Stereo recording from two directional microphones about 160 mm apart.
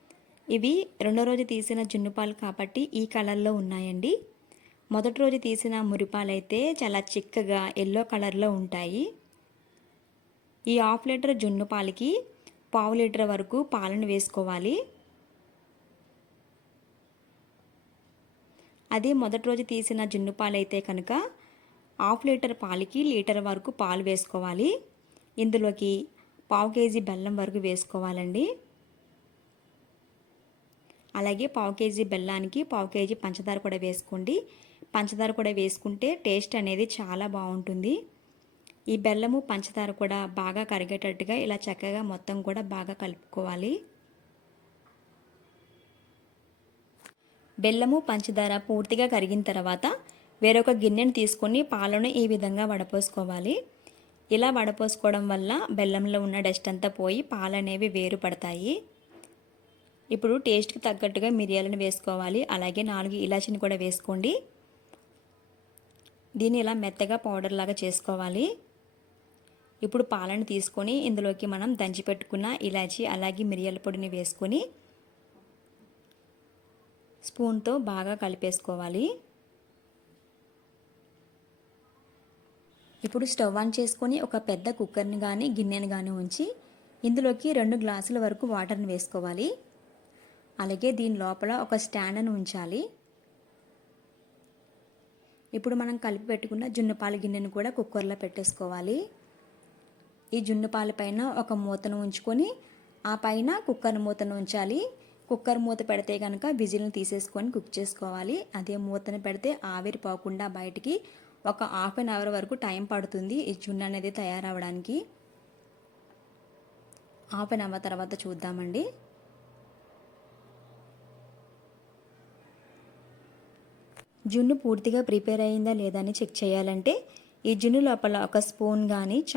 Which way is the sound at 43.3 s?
35° left (ahead or behind).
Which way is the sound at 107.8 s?
20° left (ahead or behind).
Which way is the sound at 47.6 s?
30° left (ahead or behind).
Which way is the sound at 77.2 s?
25° left (ahead or behind).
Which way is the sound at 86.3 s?
20° left (ahead or behind).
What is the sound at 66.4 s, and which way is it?
A woman's voice, 30° left (ahead or behind).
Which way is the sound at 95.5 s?
20° left (ahead or behind).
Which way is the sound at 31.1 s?
40° left (ahead or behind).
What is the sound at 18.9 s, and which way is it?
Speech, 40° left (ahead or behind).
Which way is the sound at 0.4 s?
40° left (ahead or behind).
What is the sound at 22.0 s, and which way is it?
A woman's voice, 35° left (ahead or behind).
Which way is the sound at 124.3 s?
20° left (ahead or behind).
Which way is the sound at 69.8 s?
30° left (ahead or behind).